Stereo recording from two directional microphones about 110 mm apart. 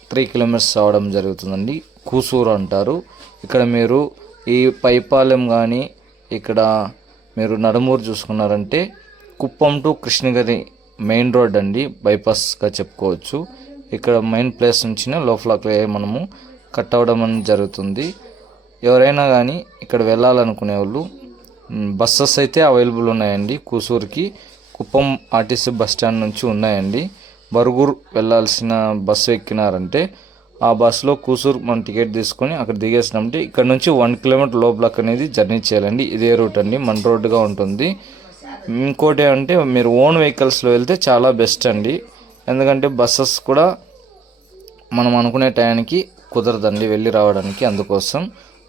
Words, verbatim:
Three kilometres రావడం జరుగుతుందండి. కూసూరు అంటారు. ఇక్కడ మీరు ఈ పైపాలెం కానీ ఇక్కడ మీరు Nadumuru చూసుకున్నారంటే Kuppam to Krishnagiri main road అండి, బైపాస్గా చెప్పుకోవచ్చు. ఇక్కడ మెయిన్ ప్లేస్ నుంచి లోపలకి మనము కట్ అవ్వడం అనేది జరుగుతుంది. ఎవరైనా కానీ ఇక్కడ వెళ్ళాలనుకునే వాళ్ళు బస్సెస్ అయితే అవైలబుల్ ఉన్నాయండి. కూసూరుకి కుప్పం ఆర్టీసీ బస్ స్టాండ్ నుంచి ఉన్నాయండి. బరుగురు వెళ్ళాల్సిన బస్సు ఎక్కినారంటే ఆ బస్సులో కూసూరు మనం టికెట్ తీసుకొని అక్కడ దిగేసినామంటే ఇక్కడ నుంచి వన్ కిలోమీటర్ లోపలకి అనేది జర్నీ చేయాలండి. ఇదే రూట్ అండి, మన రోడ్డుగా ఉంటుంది. ఇంకోటి అంటే మీరు ఓన్ వెహికల్స్లో వెళ్తే చాలా బెస్ట్ అండి. ఎందుకంటే బస్సెస్ కూడా మనం అనుకునే టైంకి కుదరదండి వెళ్ళి రావడానికి. అందుకోసం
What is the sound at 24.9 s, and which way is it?
A man's voice, 15° right (ahead or behind).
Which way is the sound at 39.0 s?
30° right (ahead or behind).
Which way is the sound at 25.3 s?
30° right (ahead or behind).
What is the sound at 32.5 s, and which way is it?
Speech, 25° right (ahead or behind).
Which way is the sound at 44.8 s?
15° right (ahead or behind).